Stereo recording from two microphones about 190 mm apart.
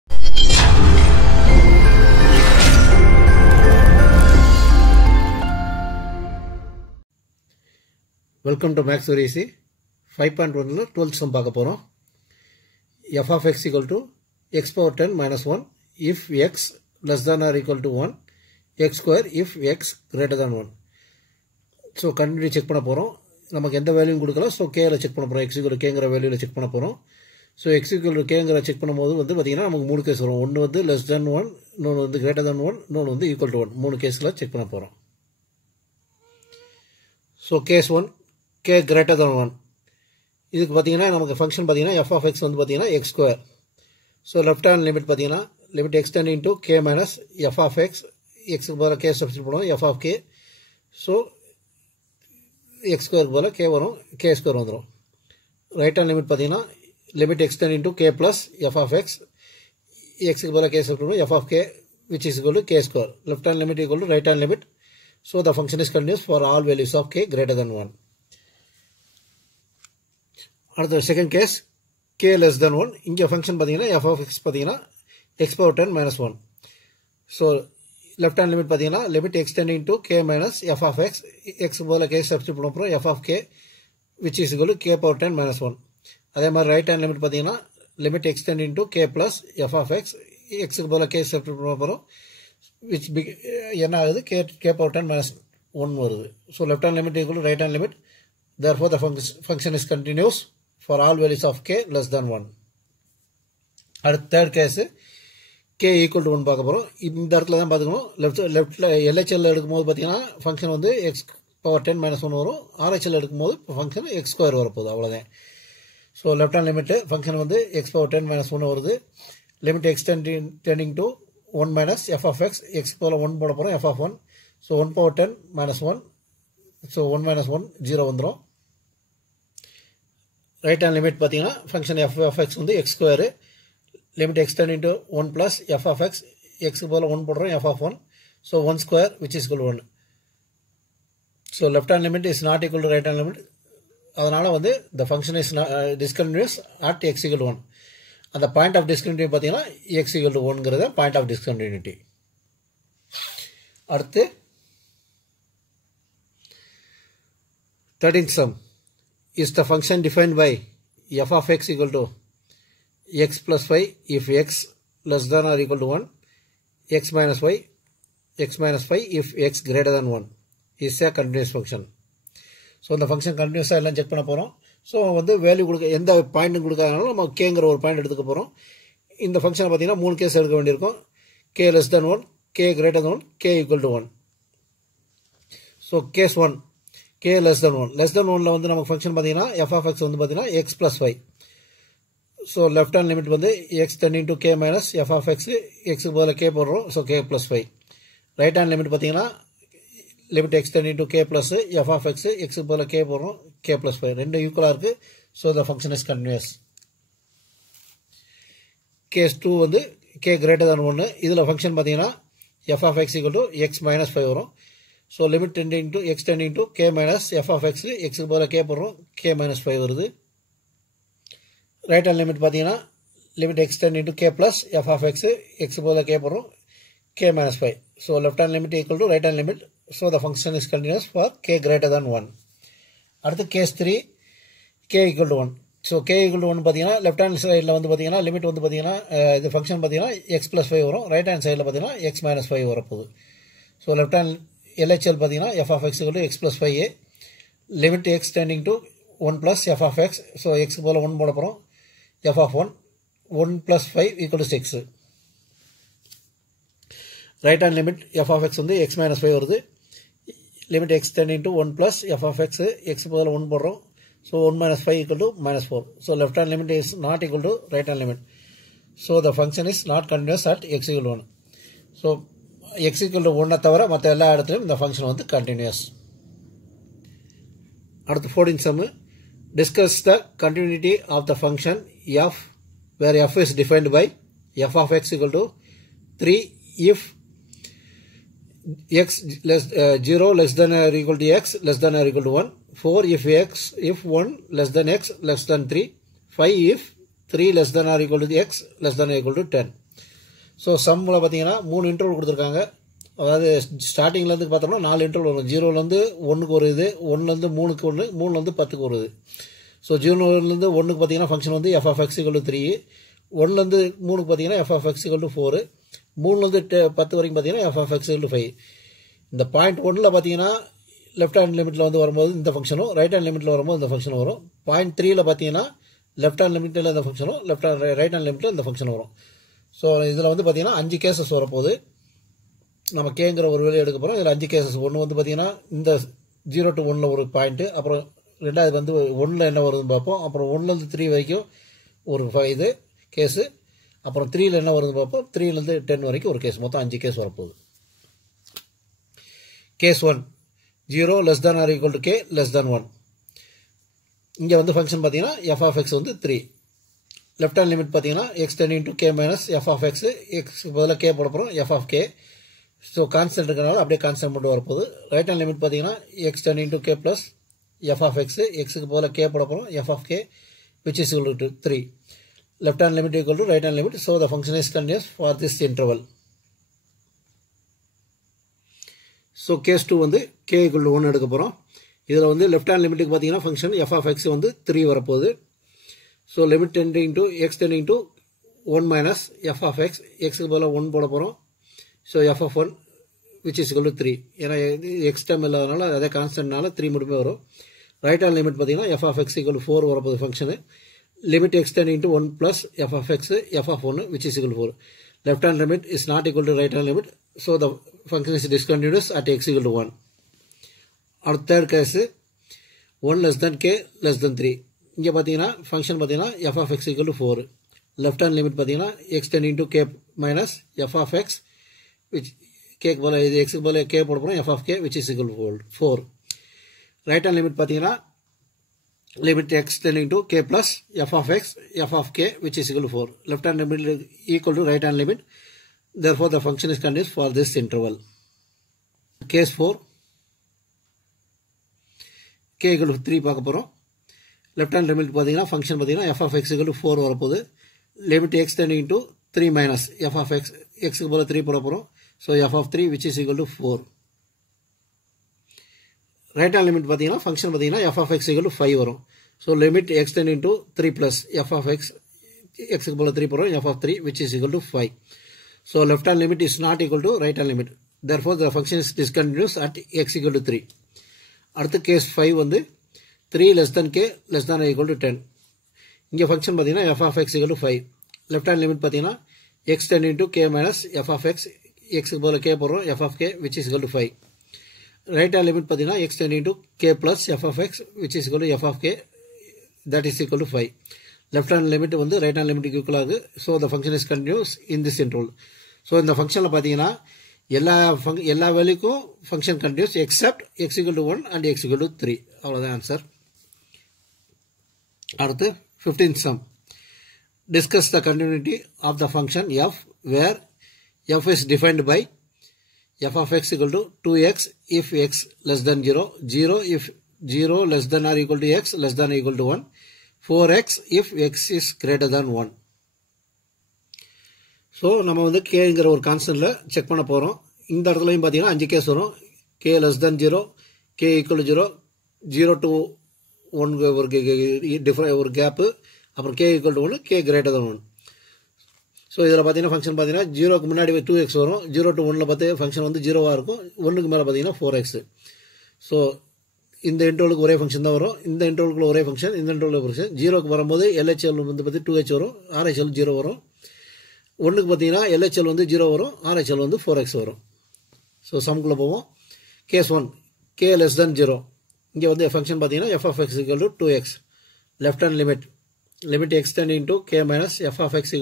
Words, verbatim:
Welcome to Max Very Easy. five point one twelfth sum பார்க்க போறோம். F of x equal to x power ten minus one if x less than or equal to one, x square if x greater than one. So continue check பண்ண போறோம். நமக்கு எந்த value கொடுக்கலாம். So k ல check பண்ண போறோம். x equal to kங்கற வேல்யூல check பண்ண போறோம். So x equal to kங்கற check பண்ணும்போது வந்து பாத்தீங்கன்னா நமக்கு மூணு கேஸ் வரும். ஒன்னு வந்து less than one, இன்னொன்னு வந்து greater than one, இன்னொன்னு வந்து equal to one. மூணு கேஸ்ல செக் பண்ண போறோம். So case one, k greater than one. இதுக்கு பாத்தீங்கன்னா நமக்கு ஃபங்க்ஷன் பாத்தீங்கன்னா f of x வந்து பாத்தீங்கன்னா x square. So left hand limit பாத்தீங்கன்னா limit x tending to k minus f of x, x க்கு பதிலா k சப்ஸ்டிட்யூட் பண்ணுவோம், f of k. So x square க்கு பதிலா k வரும், k square வந்துரும். Right hand limit பாத்தீங்கன்னா limit x tending to k plus f of x, x க்கு பதிலா k சப்ஸ்டிட்யூட் பண்ணுவோம், f of k which is equal to k square. Left hand limit equal to right hand limit. So the function is continuous for all values of k greater than one. அடுத்த second case, k less than one. இங்க function பாத்தீங்கன்னா f of x பாத்தீங்கன்னா x power ten minus one. So left hand limit பாத்தீங்கன்னா limit x tending to k minus f of x, x போல k substitute பண்ணுவோம், f of k which is equal to k power ten minus one. அதே மாதிரி right hand limit பாத்தீங்கன்னா limit x tending to k plus f of x, x போல k substitute பண்ணுவோம், which என்ன ஆகுது, k k power ten minus one வருது. So left hand limit equal to right hand limit. Therefore the function is continuous for all values of k less than one. அடுத்த third case, k equal to one பார்க்க போறோம். இந்த இடத்துல தான் பாத்துக்கணும். left leftல L H L எடுக்கும்போது பாத்தீங்கன்னா function வந்து x power ten minus one வரும். R H L எடுக்கும்போது ஃபங்க்ஷன் x square வரப்போகுது, அவ்வளவுதான். So left hand limit function வந்து x power ten minus one வருது. Limit x tending tending to one minus f of x, x போல one போட போறோம், f of one. So one power ten minus one. So one minus one, zero வந்துரும். Right hand limit பாத்தீங்கன்னா function f of x வந்து x square, limit x tending to one plus f of x, x போல one போடுறோம், f of one. So one square which is equal to one. So left hand limit is not equal to right hand limit. அதனால வந்து the function is not, uh, discontinuous at x equal to one. அந்த point of discontinuity பாத்தீங்கன்னா x equal to one ங்கறது point of discontinuity. அடுத்து thirteenth sum is the function defined by f of x equal to x plus five if x less than or equal to one, x minus y, x minus five if x greater than one is a continuous function. So the function continuous ah ella check panna porom. So வந்து value கொடுக்க எந்த point கொடுக்காதனால நம்ம kங்கற ஒரு point எடுத்துக்க போறோம். இந்த ஃபங்க்ஷனை பாத்தீங்கன்னா மூணு கேஸ் எடுக்க வேண்டியிருக்கும். k less than one, k greater than one, k equal to one. So case one, k less than one. Less than one ல வந்து நமக்கு ஃபங்க்ஷன் பாத்தீங்கன்னா f of x வந்து பாத்தீங்கன்னா x plus five. So left hand limit வந்து x tending to k minus f of x, x க்கு பதிலா k போடுறோம். So k plus five. Right hand limit பாத்தீங்கன்னா limit x tending to k plus f of x, x க்கு பதிலா k போடுறோம். K plus five. ரெண்டு ஈக்குவலா இருக்கு. So the function is continuous. Case two வந்து k greater than one. இதுல function பாத்தீங்கன்னா f of x equal to x minus five வரும். So limit tending to x tending to k minus f of x, x க்கு பதிலா k போடுறோம். K minus five வருது. Right hand limit பாத்தீங்கன்னா limit x tending to k plus f of x, x க்கு பதிலா k போடுறோம். K minus five. So left hand limit equal to right hand limit. So the function is continuous for k greater than one. அடுத்து case three, k equal to one. So k equal to one பாத்தீங்கன்னா left hand side ல வந்து பாத்தீங்கன்னா limit வந்து பாத்தீங்கன்னா இந்த function பாத்தீங்கன்னா x plus five வரும். right hand side ல பாத்தீங்கன்னா x minus five வரப்போகுது. So left hand L H L பாத்தீங்கன்னா f of x equal to x plus five a, limit x tending to one plus f of x. So x போல one போட போறோம். f of one, one plus five equal to six. right hand limit f of x வந்து x minus five வருது. limit x tending to one plus f of x, x பதிலா one போடுறோம். So one minus five equal to minus four. So left hand limit is not equal to right hand limit. So the function is not continuous at x equal to one. So x equal to one தவிர மற்ற எல்லா இடத்துலையும் இந்த function வந்து continuous. அடுத்து fourteenth sum, discuss the continuity of the function f where f is defined by f of x equal to three if x less uh, zero less than or equal to x less than or equal to one, four if x if one less than x less than three, five if three less than or equal to x less than or equal to ten. So சம்மில் பார்த்தீங்கன்னா மூணு interval கொடுத்துருக்காங்க. அதாவது ஸ்டார்டிங்லேருந்து பார்த்தோம்னா நாலு interval வரும். ஜீரோலேருந்து ஒன்றுக்கு ஒரு இது, ஒன்றுலேருந்து மூணுக்கு ஒன்று, மூணுலேருந்து பத்துக்கு ஒரு இது. ஸோ ஜீரோலேருந்து ஒன்றுக்கு பார்த்தீங்கன்னா ஃபங்க்ஷன் வந்து F of X equal to three, ஒன்றுலேருந்து மூணுக்கு பார்த்தீங்கன்னா F of X equal to four, மூணுலேருந்து டெ பத்து வரைக்கும் பார்த்தீங்கன்னா F of X equal to five. இந்த பாயிண்ட் ஒன்றில் பார்த்தீங்கன்னா லெஃப்ட் ஹேண்ட் லிமிட்டில் வந்து வரும்போது இந்த ஃபங்க்ஷனும், ரைட் ஹேண்ட் லிமிட்டில் வரும்போது இந்த ஃபங்க்ஷனும் வரும். பாயிண்ட் த்ரீயில் பார்த்தீங்கன்னா லெஃப்ட் ஹேண்ட் லிமிட்டில் இந்த ஃபங்க்ஷனும், லெஃப்ட் ஹேண்ட் ரைட் ஹேண்ட் லிமிட்டில் இந்த ஃபங்க்ஷன் வரும். ஸோ இதில் வந்து பார்த்தீங்கன்னா அஞ்சு கேசஸ் வரப்போகுது. நம்ம கேங்கிற ஒரு வேலையை எடுக்க போகிறோம். இதில் அஞ்சு கேசஸ். ஒன்று வந்து பார்த்தீங்கன்னா இந்த ஜீரோ டு ஒன்றில் ஒரு பாயிண்ட்டு, அப்புறம் ரெண்டாவது வந்து ஒன்றில் என்ன வருதுன்னு பார்ப்போம், அப்புறம் ஒன்றுலேருந்து த்ரீ வரைக்கும் ஒரு இது கேஸு, அப்புறம் த்ரீயில் என்ன வருதுன்னு பார்ப்போம், த்ரீலேருந்து டென் வரைக்கும் ஒரு கேஸ். மொத்தம் அஞ்சு கேஸ் வரப்போகுது. Case one, zero less than or equal to K less than one. இங்கே வந்து ஃபங்க்ஷன் பார்த்தீங்கன்னா எஃப் ஆஃப் எக்ஸ் வந்து த்ரீ. லெஃப்ட் ஹேண்ட் லிமிட் பார்த்தீங்கன்னா X ten into K minus F of X, X பதிலாக K போட போகிறோம், F of K. So constant இருக்கிறனால அப்படியே கான்ஸ்டன்ட் மட்டும் வரப்போகுது. ரைட் ஹேண்ட் லிமிட் பார்த்தீங்கன்னா X ten into K plus F of X, எக்ஸுக்கு பதிலாக கே போட போகிறோம், F of K which is equal to three. left hand limit equal to right hand limit, so the function is continuous for this interval. So case two வந்து k equal to one எடுக்க போறோம். இதுல வந்து left hand limit க்கு பாத்தீங்கன்னா function f of x வந்து three வரப்போகுது. So limit tending to x tending to one minus f of x, x க்கு பதிலா one போட போறோம். So f of one which is equal to three. ஏனா x term இல்லாதனால அதே கான்ஸ்டன்ட்னால three மட்டுமே வரும். Right hand limit பாத்தீங்கன்னா f of x equal to four வரப்போகுது function. Limit x tending to one plus f of x, f of one which is equal to four. Left hand limit is not equal to right hand limit, so the function is discontinuous at x equal to one. Our third case, one less than k less than three. இங்க பாத்தீங்கன்னா function பாத்தீங்கன்னா f of x equal to four. Left hand limit பாத்தீங்கன்னா x tending to k minus f of x, which k க்கு பதிலா இது x க்கு பதிலா k போட போறோம், f of k which is equal to four. Right hand limit பாத்தீங்கன்னா limit x tending to k plus f of x, f of k which is equal to four. Left hand limit equal to right hand limit, therefore the function is continuous for this interval. Case four, k equal to three பார்க்க போறோம். Left hand limit பாத்தீங்கன்னா function பாத்தீங்கன்னா f of x equal to four வரப்போகுது. Limit x tending to three minus f of x, x க்கு பதிலா three போட போறோம், so f of three which is equal to four. Right hand limit பாத்தீங்கன்னா function பாத்தீங்கன்னா f of x equal to five வரும். So limit x tending to three plus f of x, x க்கு பதிலா three போறோம், f of three which is equal to five. So left hand limit is not equal to right hand limit, therefore the function is discontinuous at x equal to three. அடுத்து case five வந்து three less than k less than or equal to ten. இங்க function பாத்தீங்கன்னா f of x equal to five. Left hand limit பாத்தீங்கன்னா x tending to k minus f of x, x க்கு பதிலா k போறோம், f of k which is equal to five. Right hand limit பாத்தீங்கன்னா x tending to k plus f of x which is equal to f of k, that is equal to five. Left hand limit வந்து right hand limit க்கு equal ஆகுது, so the function is continuous in this interval. So இந்த ஃபங்க்ஷன்ல பாத்தீங்கன்னா எல்லா எல்லா வேல்யூக்கும் function continuous except x equal to one and x equal to three. அவ்வளவுதான் answer. அடுத்து fifteenth sum. Discuss the continuity of the function f where f is defined by f of x equal to two x if x less than zero, zero if zero less than or equal to x less than or equal to one, four x if x is greater than one. So நம்ம வந்து k ங்கற ஒரு கான்ஸ்டன்ட்ல check பண்ண போறோம். இந்த இடத்துலயும் பாத்தீங்கன்னா அஞ்சு case வரும். k less than zero, k equal to zero, zero to one ஒரு டிஃபரன்ஸ் ஒரு கேப், அப்புறம் k equal to one, k greater than one. So இதல பாத்தீங்கன்னா ஃபங்க்ஷன் பாத்தீங்கன்னா zero க்கு முன்னாடி two x வரும், zero to one ல பாத்தே ஃபங்க்ஷன் வந்து zero ஆ இருக்கும், one க்கு மேல பாத்தீங்கன்னா four x. So இந்த இன்டர்வலுக்கு ஒரே ஃபங்க்ஷன் தான் வரும், இந்த இன்டர்வலுக்குள்ள ஒரே ஃபங்க்ஷன், இந்த இன்டர்வலுக்கு ஃபங்க்ஷன். zero க்கு வரும்போது L H L வந்து பாத்தீங்கன்னா two h வரும், R H L zero வரும். one க்கு பாத்தீங்கன்னா L H L வந்து zero வரும், R H L வந்து four x வரும். So சம் குள்ள போவோம். Case one, k less than zero. இங்க வந்து ஃபங்க்ஷன் பாத்தீங்கன்னா f of x equal to two x. Left hand limit, limit x tending to k minus f of x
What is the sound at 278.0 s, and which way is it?
Speech, 55° left (ahead or behind).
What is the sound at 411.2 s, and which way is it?
Speech, 60° left (ahead or behind).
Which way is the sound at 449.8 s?
55° left (ahead or behind).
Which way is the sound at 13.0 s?
60° left (ahead or behind).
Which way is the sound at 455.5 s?
55° left (ahead or behind).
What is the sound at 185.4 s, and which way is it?
Speech, 60° left (ahead or behind).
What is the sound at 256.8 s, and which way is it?
Speech, 50° left (ahead or behind).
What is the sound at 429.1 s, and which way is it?
Speech, 60° left (ahead or behind).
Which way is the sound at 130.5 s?
50° left (ahead or behind).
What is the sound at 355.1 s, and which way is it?
Speech, 55° left (ahead or behind).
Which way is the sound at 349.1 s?
60° left (ahead or behind).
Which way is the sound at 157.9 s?
55° left (ahead or behind).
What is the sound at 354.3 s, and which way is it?
Speech, 60° left (ahead or behind).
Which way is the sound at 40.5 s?
60° left (ahead or behind).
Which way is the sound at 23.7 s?
60° left (ahead or behind).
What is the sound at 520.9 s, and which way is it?
Speech, 55° left (ahead or behind).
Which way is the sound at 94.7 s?
55° left (ahead or behind).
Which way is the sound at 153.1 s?
55° left (ahead or behind).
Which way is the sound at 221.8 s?
55° left (ahead or behind).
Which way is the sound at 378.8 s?
55° left (ahead or behind).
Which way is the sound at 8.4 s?
60° left (ahead or behind).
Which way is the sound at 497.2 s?
55° left (ahead or behind).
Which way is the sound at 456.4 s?
55° left (ahead or behind).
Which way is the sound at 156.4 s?
55° left (ahead or behind).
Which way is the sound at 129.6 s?
50° left (ahead or behind).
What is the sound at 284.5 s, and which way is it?
Speech, 60° left (ahead or behind).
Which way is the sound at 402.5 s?
60° left (ahead or behind).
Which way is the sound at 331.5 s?
60° left (ahead or behind).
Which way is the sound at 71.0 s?
55° left (ahead or behind).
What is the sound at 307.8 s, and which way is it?
Speech, 60° left (ahead or behind).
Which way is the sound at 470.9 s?
55° left (ahead or behind).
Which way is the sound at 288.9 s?
60° left (ahead or behind).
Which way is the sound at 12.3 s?
60° left (ahead or behind).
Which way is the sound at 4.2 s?
Centre (ahead or behind).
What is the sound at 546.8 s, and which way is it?
Speech, 60° left (ahead or behind).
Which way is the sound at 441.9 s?
55° left (ahead or behind).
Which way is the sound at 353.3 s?
55° left (ahead or behind).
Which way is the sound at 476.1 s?
55° left (ahead or behind).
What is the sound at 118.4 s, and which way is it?
Speech, 55° left (ahead or behind).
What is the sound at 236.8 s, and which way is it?
Speech, 55° left (ahead or behind).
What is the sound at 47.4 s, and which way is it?
Speech, 60° left (ahead or behind).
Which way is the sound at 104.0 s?
60° left (ahead or behind).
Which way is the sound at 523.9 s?
50° left (ahead or behind).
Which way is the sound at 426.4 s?
60° left (ahead or behind).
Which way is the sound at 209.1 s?
55° left (ahead or behind).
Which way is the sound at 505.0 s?
50° left (ahead or behind).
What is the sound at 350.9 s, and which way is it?
Speech, 60° left (ahead or behind).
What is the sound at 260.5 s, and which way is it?
A man's voice, 55° left (ahead or behind).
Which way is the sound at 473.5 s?
55° left (ahead or behind).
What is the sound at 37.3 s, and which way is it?
Speech, 60° left (ahead or behind).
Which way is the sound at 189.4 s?
55° left (ahead or behind).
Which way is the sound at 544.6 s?
55° left (ahead or behind).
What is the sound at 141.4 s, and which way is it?
Speech, 55° left (ahead or behind).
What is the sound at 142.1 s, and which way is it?
Speech, 55° left (ahead or behind).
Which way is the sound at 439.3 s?
60° left (ahead or behind).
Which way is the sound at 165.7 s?
55° left (ahead or behind).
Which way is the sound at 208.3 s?
55° left (ahead or behind).